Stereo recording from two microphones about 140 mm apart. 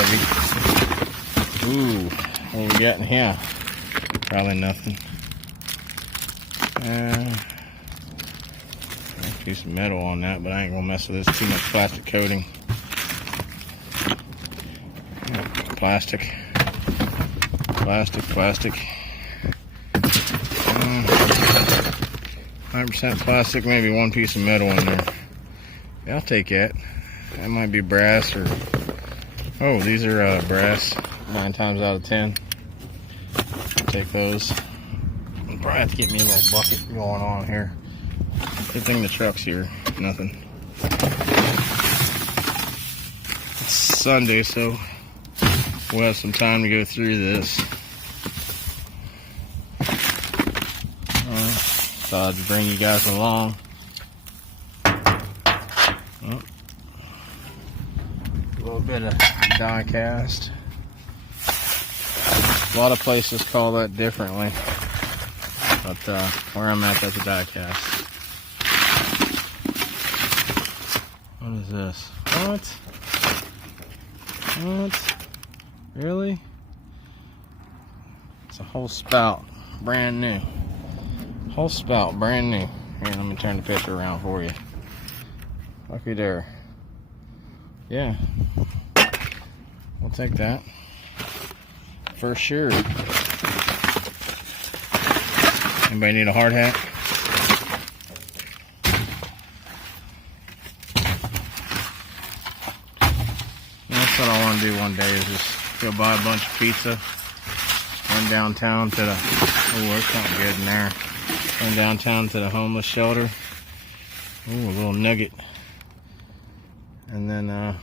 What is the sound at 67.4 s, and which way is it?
Speech, 35° left (ahead or behind).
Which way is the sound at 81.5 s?
45° left (ahead or behind).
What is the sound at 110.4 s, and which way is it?
Speech, 20° left (ahead or behind).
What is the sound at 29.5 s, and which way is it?
Speech, 85° left.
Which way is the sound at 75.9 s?
30° left (ahead or behind).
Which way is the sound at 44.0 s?
80° left.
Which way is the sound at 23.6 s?
90° left.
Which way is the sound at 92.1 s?
60° left (ahead or behind).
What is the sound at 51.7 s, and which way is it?
Snake, 40° left (ahead or behind).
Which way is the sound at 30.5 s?
65° left (ahead or behind).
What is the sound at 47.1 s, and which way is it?
Speech, 90° left.